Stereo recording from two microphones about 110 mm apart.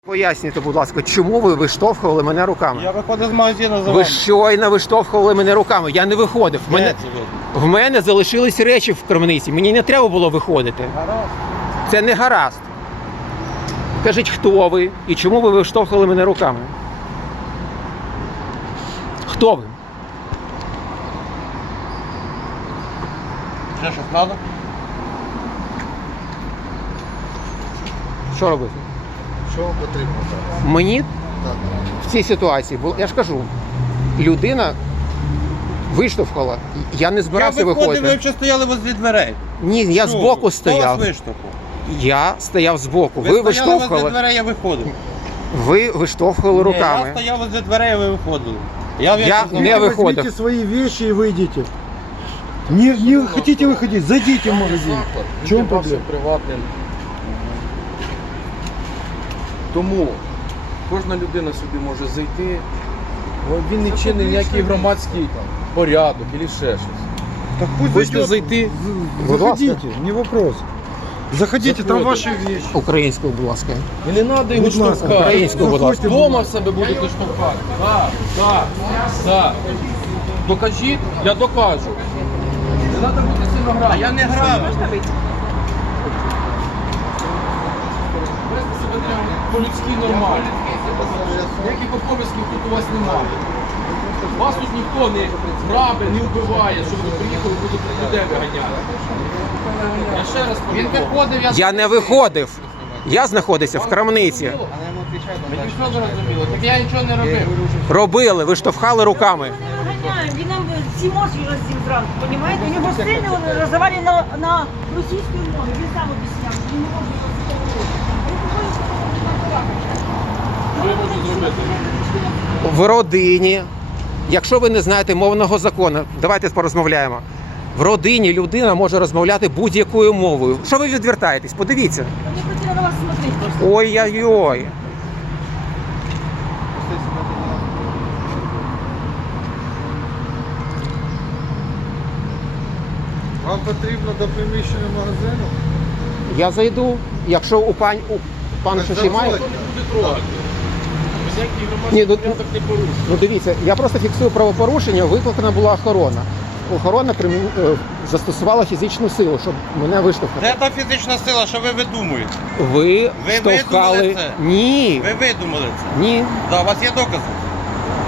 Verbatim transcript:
Поясніть, будь ласка, чому ви виштовхували мене руками? Я виходив з магазину за вами. Ви щойно виштовхували мене руками, я не виходив. В мене, в мене залишились речі в крамниці, мені не треба було виходити. Гаразд. Це не гаразд. Кажіть, хто ви і чому ви виштовхували мене руками? Хто ви? Ще щось треба? Що робити? Що потрібно зараз? Мені так. В цій ситуації, я ж кажу, людина виштовхала, я не збирався я виходити. Я виходив, ви вже стояли возле дверей. Ні, я що збоку ви? Стояв. Хто вас виштовхував? Я стояв збоку. Ви, ви виштовхували. Возле дверей, я виходив. Ви виштовхували руками. Ні, я стояв возле дверей, ви виходили. Я, я не виходив. Возьмите свої речі і вийдіть. Не, не хотите выходить, зайдите в магазин. В чому проблема? Тому кожна людина собі може зайти, він не чинить ніякий громадський порядок або ще щось. Так пусть хочете зайти, заходите, не вопрос. Заходите, там ваші речі. Українською, будь ласка. І не треба його штовхати. Українською, будь ласка. Дома в себе будете штовхати. Так, так, так. Докажіть, я докажу. Не треба бути сильно грати. А я не граю. По-людськи нормально. Ніяких обов'язків тут у вас немає. Вас тут ніхто не грабе, не вбиває, щоб ви приїхали, будуть людей виганяти. Я ще раз повідомив. Я, я не виходив. Я знаходився в крамниці. Мені що зрозуміло? Так я нічого не робив. Робили, ви штовхали руками. Він нам ці мозги роздів зранку, розумієте? У нього сильно розвивали на, на російській мові. Він сам об'ясняв, що він не може в родині, якщо ви не знаєте мовного закону, давайте порозмовляємо. В родині людина може розмовляти будь-якою мовою. Що ви відвертаєтесь? Подивіться. Ой-ой-ой. Вам потрібно до приміщення магазину? Я зайду, якщо у пан, у пана щось має. Ні, ну, ну дивіться, я просто фіксую правопорушення, викликана була охорона. Охорона при, е, застосувала фізичну силу, щоб мене виштовхати. Де та фізична сила, що ви видумуєте? Ви, ви штовхали... видумали це? Ні. Ви видумали це? Ні. Да, у вас є докази?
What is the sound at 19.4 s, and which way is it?
Speech, 90° left.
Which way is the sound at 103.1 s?
35° left (ahead or behind).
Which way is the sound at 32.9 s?
15° left (ahead or behind).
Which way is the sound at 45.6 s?
35° left (ahead or behind).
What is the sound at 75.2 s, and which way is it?
Speech, 55° left (ahead or behind).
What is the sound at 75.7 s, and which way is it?
Speech, 80° left.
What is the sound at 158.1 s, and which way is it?
Speech, 70° left (ahead or behind).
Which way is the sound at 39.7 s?
50° left (ahead or behind).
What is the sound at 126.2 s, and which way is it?
Speech, 30° left (ahead or behind).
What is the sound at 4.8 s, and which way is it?
A man's voice, 45° left (ahead or behind).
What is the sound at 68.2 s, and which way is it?
Speech, 80° left.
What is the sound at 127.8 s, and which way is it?
Speech, 50° left (ahead or behind).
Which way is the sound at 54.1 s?
35° left (ahead or behind).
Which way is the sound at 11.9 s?
65° left (ahead or behind).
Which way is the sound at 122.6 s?
20° left (ahead or behind).